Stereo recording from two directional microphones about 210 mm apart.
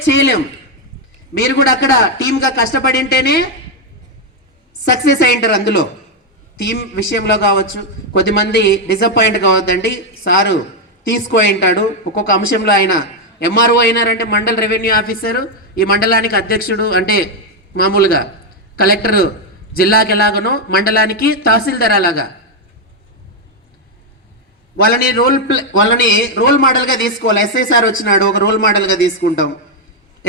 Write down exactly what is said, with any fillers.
చేయలేం. మీరు కూడా అక్కడ టీమ్గా కష్టపడి ఉంటేనే సక్సెస్ అయ్యింటారు. అందులో టీం విషయంలో కావచ్చు, కొద్దిమంది డిసప్పాయింట్ కావద్దండి. సారు తీసుకుపోయింటాడు ఒక్కొక్క అంశంలో. ఆయన ఎంఆర్ఓ అయినారంటే మండల రెవెన్యూ ఆఫీసరు, ఈ మండలానికి అధ్యక్షుడు, అంటే మామూలుగా కలెక్టర్ జిల్లాకి ఎలాగనో మండలానికి తహసీల్దార్ అలాగా. వాళ్ళని రోల్ వాళ్ళని రోల్ మోడల్గా తీసుకోవాలి. ఎస్ఐ సార్ వచ్చినాడు, ఒక రోల్ మోడల్గా తీసుకుంటాం.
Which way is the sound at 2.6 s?
50° left (ahead or behind).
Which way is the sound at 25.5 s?
65° left (ahead or behind).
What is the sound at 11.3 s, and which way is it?
A man's voice, 50° left (ahead or behind).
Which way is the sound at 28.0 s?
55° left (ahead or behind).